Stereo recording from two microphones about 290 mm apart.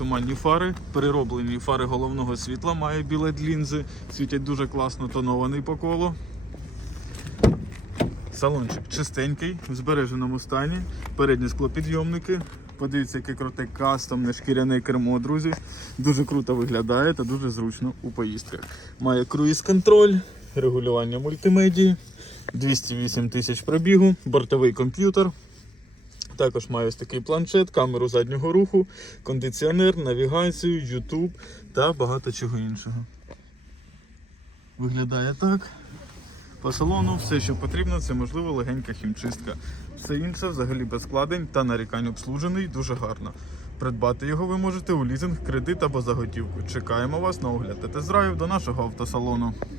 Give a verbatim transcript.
Туманні фари, перероблені фари головного світла, має білет лінзи, світять дуже класно, тонований по колу. Салончик чистенький, в збереженому стані, передні склопідйомники. Подивіться, яке круте кастомне шкіряне кермо, друзі. Дуже круто виглядає та дуже зручно у поїздках. Має круїз-контроль, регулювання мультимедії, двісті вісім тисяч пробігу, бортовий комп'ютер. Також має ось такий планшет, камеру заднього руху, кондиціонер, навігацію, YouTube та багато чого іншого. Виглядає так. По салону все, що потрібно, це можливо легенька хімчистка. Все інше взагалі без складень та нарікань, обслужений дуже гарно. Придбати його ви можете у лізинг, кредит або за готівку. Чекаємо вас на огляд тест-драйв до нашого автосалону.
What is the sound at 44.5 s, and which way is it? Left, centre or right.
A man's voice, centre.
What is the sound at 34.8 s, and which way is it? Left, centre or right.
Speech, centre.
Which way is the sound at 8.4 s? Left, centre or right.
Centre.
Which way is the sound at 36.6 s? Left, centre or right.
Centre.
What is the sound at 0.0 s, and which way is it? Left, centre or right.
A man's voice, centre.